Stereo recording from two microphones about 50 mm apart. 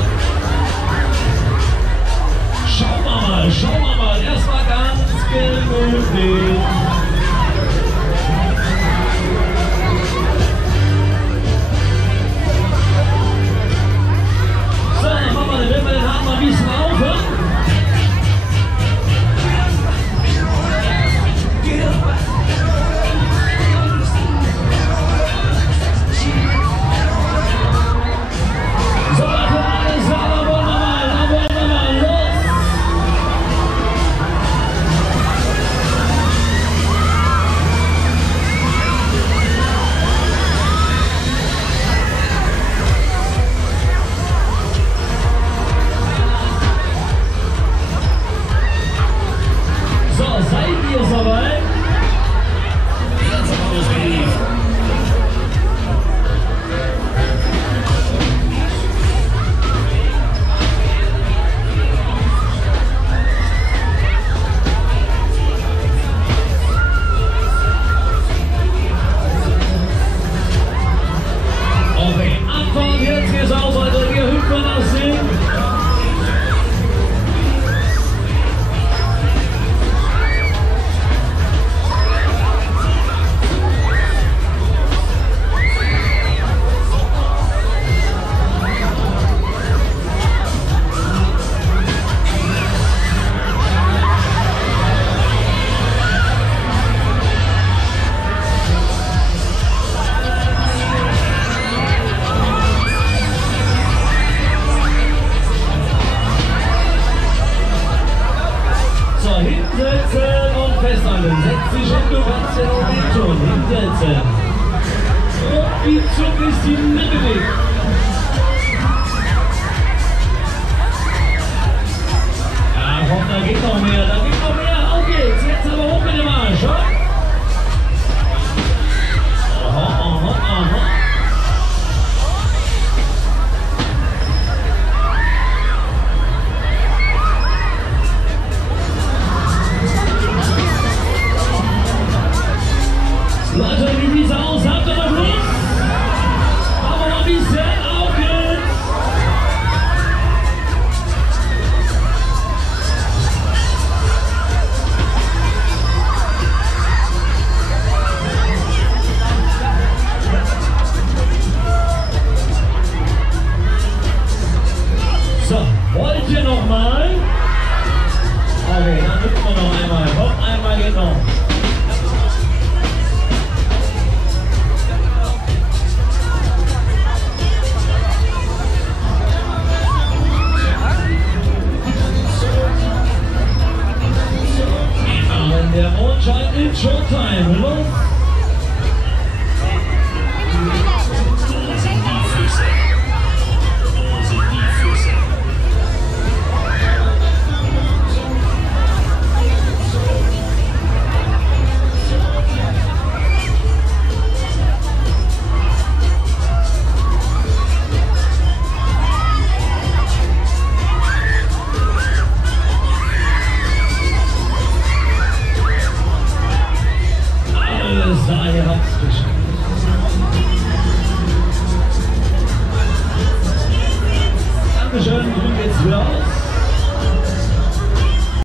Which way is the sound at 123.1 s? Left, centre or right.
Centre.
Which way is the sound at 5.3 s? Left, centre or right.
Centre.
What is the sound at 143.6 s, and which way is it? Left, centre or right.
Music, centre.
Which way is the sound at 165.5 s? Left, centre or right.
Centre.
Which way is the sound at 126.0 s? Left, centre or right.
Centre.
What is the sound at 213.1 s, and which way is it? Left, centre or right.
Crowd, centre.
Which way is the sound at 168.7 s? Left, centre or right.
Centre.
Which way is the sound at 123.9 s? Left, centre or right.
Centre.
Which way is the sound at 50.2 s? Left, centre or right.
Centre.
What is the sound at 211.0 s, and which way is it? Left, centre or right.
Music, centre.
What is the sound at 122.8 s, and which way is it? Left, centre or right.
Music, centre.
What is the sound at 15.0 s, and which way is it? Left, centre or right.
Music, centre.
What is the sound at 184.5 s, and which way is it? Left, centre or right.
Music, centre.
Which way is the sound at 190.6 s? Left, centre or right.
Centre.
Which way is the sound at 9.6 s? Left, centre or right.
Centre.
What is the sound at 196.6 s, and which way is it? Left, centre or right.
Music, centre.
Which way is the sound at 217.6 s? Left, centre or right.
Centre.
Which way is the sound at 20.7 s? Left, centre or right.
Centre.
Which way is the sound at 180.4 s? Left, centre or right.
Centre.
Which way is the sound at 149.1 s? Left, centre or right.
Centre.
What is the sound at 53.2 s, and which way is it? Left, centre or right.
Music, centre.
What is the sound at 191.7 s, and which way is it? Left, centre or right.
Crowd, centre.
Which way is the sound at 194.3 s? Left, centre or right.
Centre.